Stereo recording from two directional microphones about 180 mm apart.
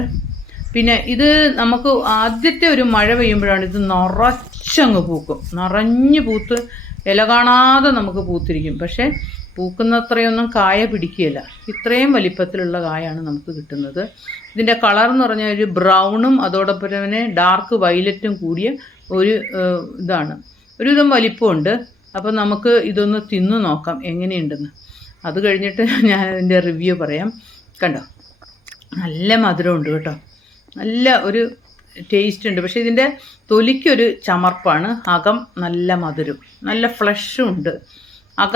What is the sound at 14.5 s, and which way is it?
Speech, 10° left (ahead or behind).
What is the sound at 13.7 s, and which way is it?
Speech, 20° left (ahead or behind).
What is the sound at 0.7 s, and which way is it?
Speech, 10° left (ahead or behind).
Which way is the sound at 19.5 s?
5° left (ahead or behind).